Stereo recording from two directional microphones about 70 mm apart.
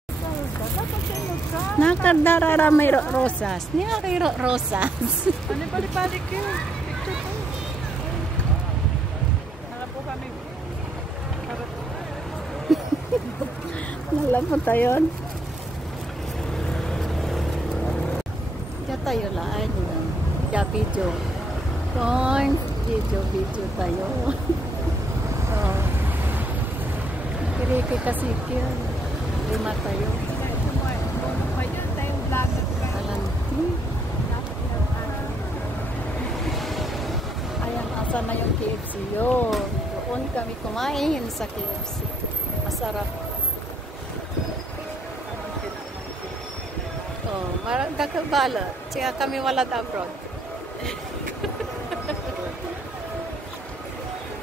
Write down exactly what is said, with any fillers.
Nakadarara may rosas. Niya kay rosas. Ano balik-balik yun? Picture to. Nakapo kami. Nalapunta yun. Diya tayo lang. Diya video. Toin, video, video tayo. Oh. Kiri kita sikil. Lima tayo. Ayan, asa na yung K F C yun. Doon kami kumain sa K F C. Masarap. Oh, marang kakabala. Tsaka kami wala abroad.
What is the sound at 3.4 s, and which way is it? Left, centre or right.
Speech, centre.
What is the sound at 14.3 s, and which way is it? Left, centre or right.
Speech, left.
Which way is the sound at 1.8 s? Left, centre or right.
Centre.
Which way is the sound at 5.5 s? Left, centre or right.
Centre.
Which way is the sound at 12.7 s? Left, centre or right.
Centre.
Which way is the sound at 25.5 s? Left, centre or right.
Right.